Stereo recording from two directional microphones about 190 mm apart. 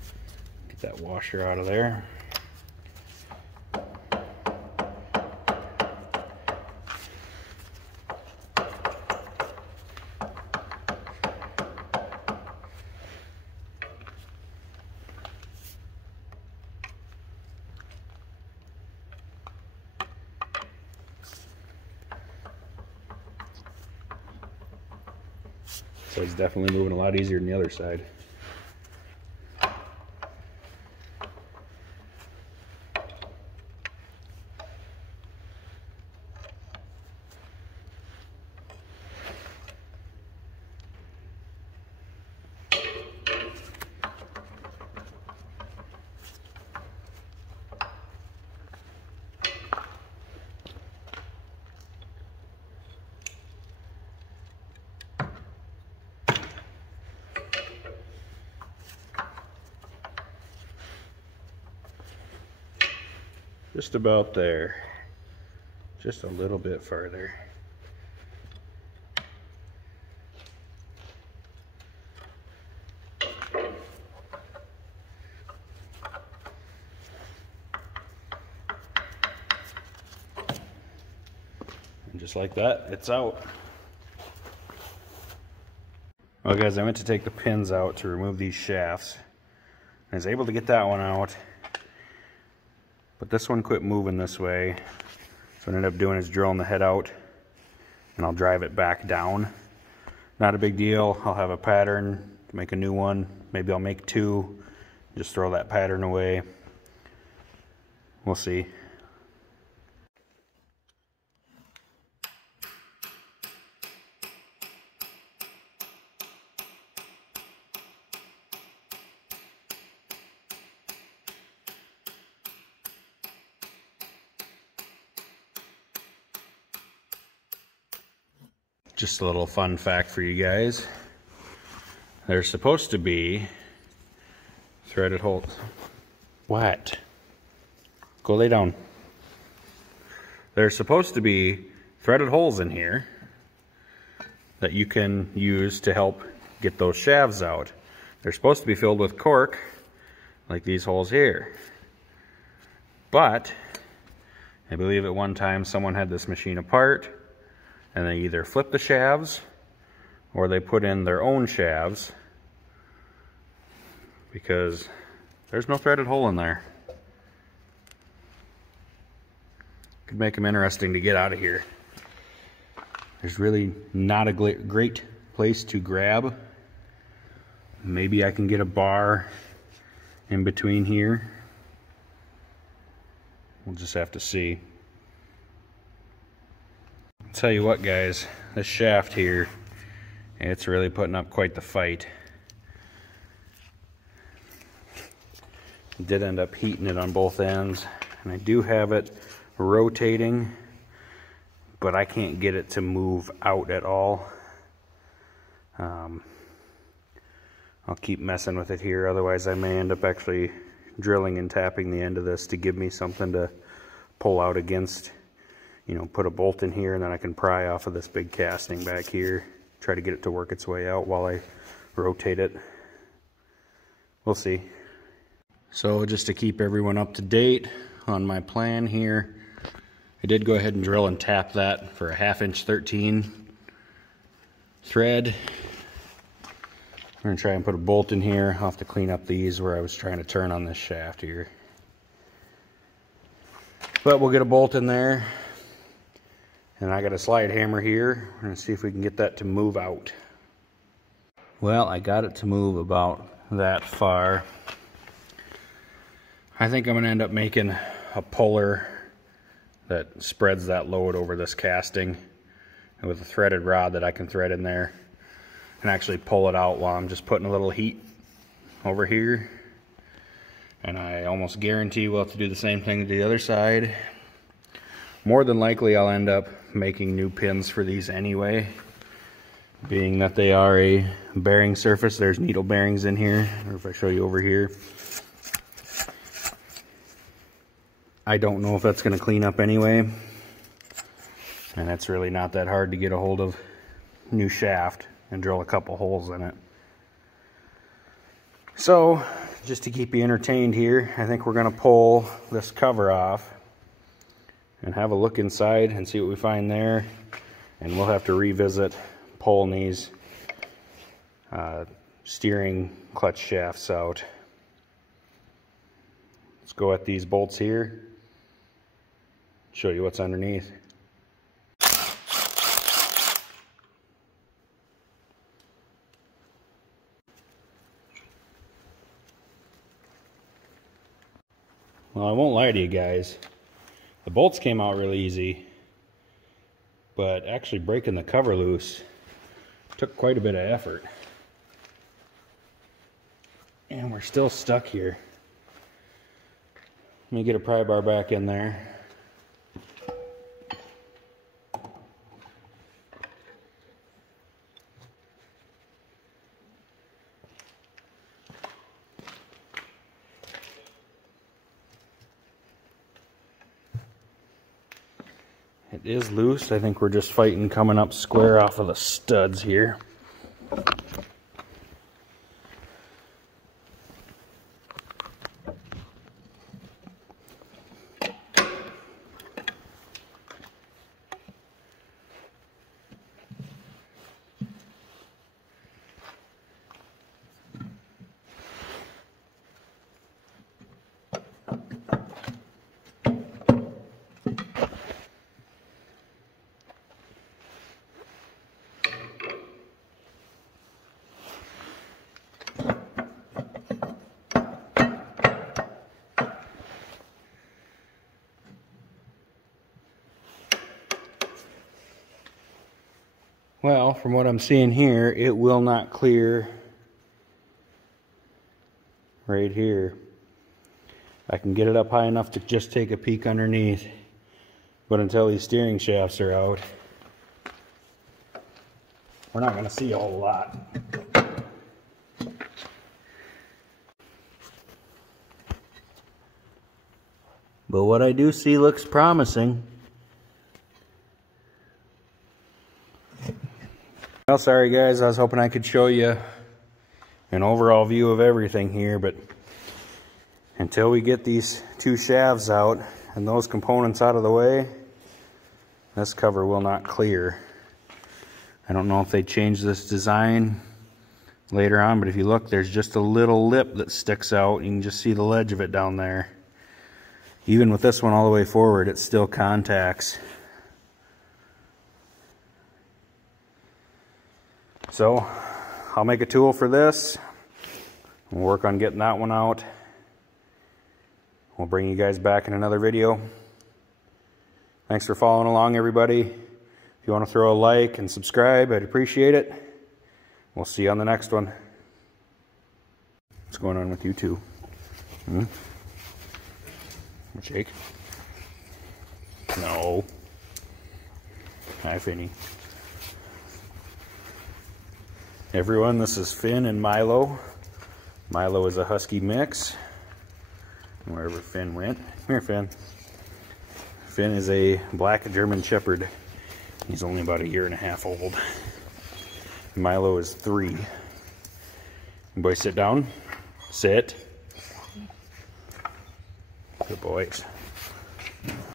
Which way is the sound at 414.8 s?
20° right (ahead or behind).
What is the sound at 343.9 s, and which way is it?
Speech, 45° right (ahead or behind).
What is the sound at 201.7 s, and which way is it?
Speech, 10° right (ahead or behind).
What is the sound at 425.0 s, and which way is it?
Speech, 25° right (ahead or behind).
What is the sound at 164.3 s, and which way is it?
Speech, 10° right (ahead or behind).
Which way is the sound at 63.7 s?
70° right (ahead or behind).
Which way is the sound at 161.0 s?
10° right (ahead or behind).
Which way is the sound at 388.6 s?
80° right.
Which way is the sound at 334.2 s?
40° right (ahead or behind).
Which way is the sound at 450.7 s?
15° right (ahead or behind).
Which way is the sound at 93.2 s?
Centre (ahead or behind).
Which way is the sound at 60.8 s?
85° right.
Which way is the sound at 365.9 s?
Centre (ahead or behind).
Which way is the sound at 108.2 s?
5° right (ahead or behind).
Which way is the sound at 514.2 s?
20° right (ahead or behind).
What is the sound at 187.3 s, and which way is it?
Speech, 5° right (ahead or behind).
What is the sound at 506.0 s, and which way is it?
Speech, 15° right (ahead or behind).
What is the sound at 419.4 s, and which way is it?
Speech, 20° right (ahead or behind).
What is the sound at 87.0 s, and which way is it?
Speech, 10° right (ahead or behind).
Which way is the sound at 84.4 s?
30° left (ahead or behind).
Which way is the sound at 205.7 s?
15° right (ahead or behind).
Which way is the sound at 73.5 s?
40° right (ahead or behind).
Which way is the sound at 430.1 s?
25° right (ahead or behind).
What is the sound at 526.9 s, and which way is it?
Speech, 20° right (ahead or behind).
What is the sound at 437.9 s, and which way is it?
Speech, 35° right (ahead or behind).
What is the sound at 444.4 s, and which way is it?
Speech, 15° right (ahead or behind).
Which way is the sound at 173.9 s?
30° right (ahead or behind).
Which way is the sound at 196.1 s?
15° right (ahead or behind).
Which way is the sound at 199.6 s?
10° right (ahead or behind).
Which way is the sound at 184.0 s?
25° right (ahead or behind).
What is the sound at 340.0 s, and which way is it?
Speech, 70° right (ahead or behind).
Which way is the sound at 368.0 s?
30° right (ahead or behind).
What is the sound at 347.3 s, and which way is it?
Speech, 30° right (ahead or behind).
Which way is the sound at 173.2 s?
20° right (ahead or behind).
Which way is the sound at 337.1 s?
40° right (ahead or behind).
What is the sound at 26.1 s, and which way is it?
Speech, 50° right (ahead or behind).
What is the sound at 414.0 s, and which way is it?
Speech, 50° right (ahead or behind).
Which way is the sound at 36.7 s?
25° right (ahead or behind).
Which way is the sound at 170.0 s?
15° right (ahead or behind).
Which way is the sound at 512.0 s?
20° right (ahead or behind).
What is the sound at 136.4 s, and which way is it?
Speech, 30° right (ahead or behind).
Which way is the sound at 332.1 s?
30° right (ahead or behind).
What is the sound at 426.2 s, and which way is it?
Speech, 45° right (ahead or behind).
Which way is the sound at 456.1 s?
15° right (ahead or behind).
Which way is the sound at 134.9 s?
10° right (ahead or behind).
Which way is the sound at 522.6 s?
25° right (ahead or behind).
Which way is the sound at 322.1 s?
10° right (ahead or behind).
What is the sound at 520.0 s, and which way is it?
Speech, 20° right (ahead or behind).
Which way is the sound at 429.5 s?
15° right (ahead or behind).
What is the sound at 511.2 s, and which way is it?
Speech, 5° right (ahead or behind).